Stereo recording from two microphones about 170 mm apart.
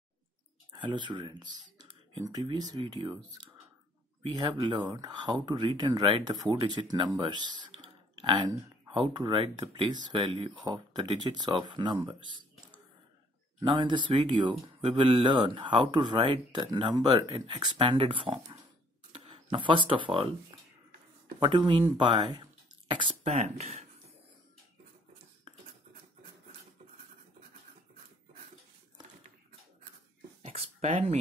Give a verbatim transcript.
Hello students, in previous videos we have learned how to read and write the four digit numbers and how to write the place value of the digits of numbers. Now in this video we will learn how to write the number in expanded form. Now first of all, what do you mean by expand? Expand means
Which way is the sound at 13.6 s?
25° right (ahead or behind).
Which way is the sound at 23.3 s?
40° right (ahead or behind).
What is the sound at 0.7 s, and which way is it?
Speech, 30° right (ahead or behind).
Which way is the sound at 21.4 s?
30° right (ahead or behind).